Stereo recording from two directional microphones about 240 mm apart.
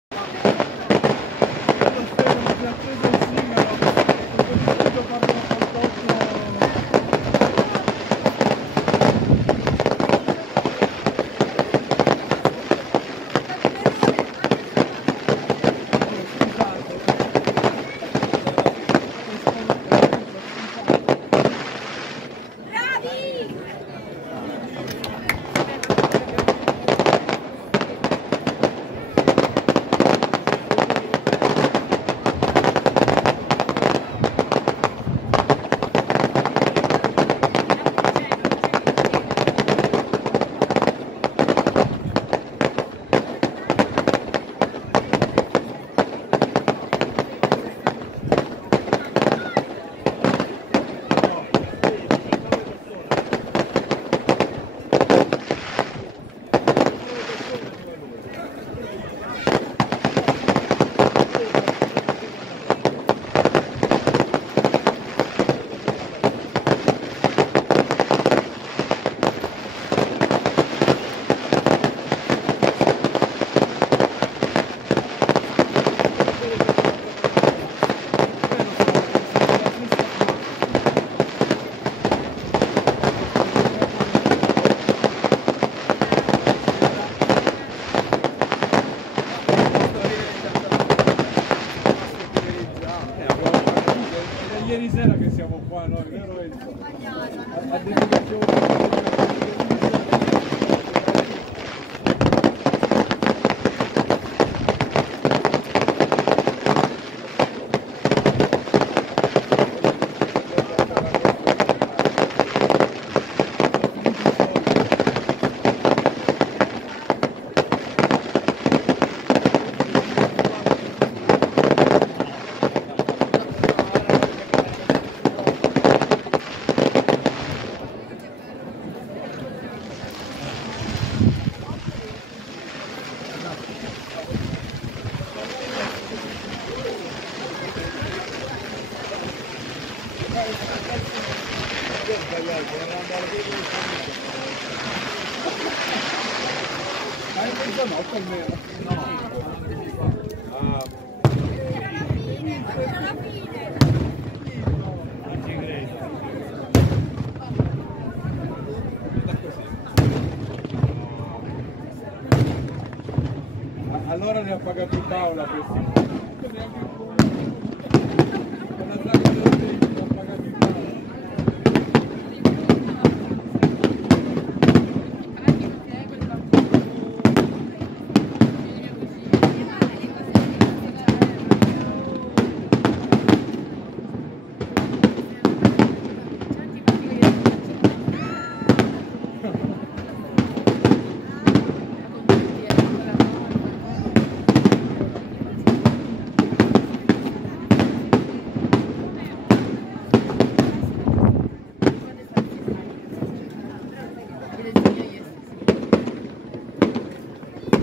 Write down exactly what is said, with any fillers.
Ieri sera che siamo qua noi, vero Enzo? Ha detto che siamo Ma in questa notte almeno? No. Ah. Non ci credo. Allora ne ha pagato Paola questi.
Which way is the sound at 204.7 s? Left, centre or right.
Centre.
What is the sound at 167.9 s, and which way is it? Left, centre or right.
Fireworks, centre.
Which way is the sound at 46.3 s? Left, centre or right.
Centre.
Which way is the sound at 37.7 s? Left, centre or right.
Centre.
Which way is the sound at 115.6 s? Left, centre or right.
Centre.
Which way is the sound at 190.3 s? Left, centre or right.
Centre.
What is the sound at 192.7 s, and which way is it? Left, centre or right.
Fireworks, centre.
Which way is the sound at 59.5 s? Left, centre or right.
Centre.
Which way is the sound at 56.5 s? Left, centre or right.
Centre.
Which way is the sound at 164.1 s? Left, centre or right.
Left.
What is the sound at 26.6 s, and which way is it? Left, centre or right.
Fireworks, centre.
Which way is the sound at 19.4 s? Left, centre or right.
Centre.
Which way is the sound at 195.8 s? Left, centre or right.
Centre.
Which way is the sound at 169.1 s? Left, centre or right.
Centre.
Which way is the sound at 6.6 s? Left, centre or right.
Centre.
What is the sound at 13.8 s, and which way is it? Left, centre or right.
Fireworks, centre.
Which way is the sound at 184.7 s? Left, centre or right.
Centre.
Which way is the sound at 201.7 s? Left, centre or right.
Centre.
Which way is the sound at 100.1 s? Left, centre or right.
Centre.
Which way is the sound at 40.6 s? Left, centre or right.
Centre.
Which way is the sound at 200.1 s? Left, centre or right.
Centre.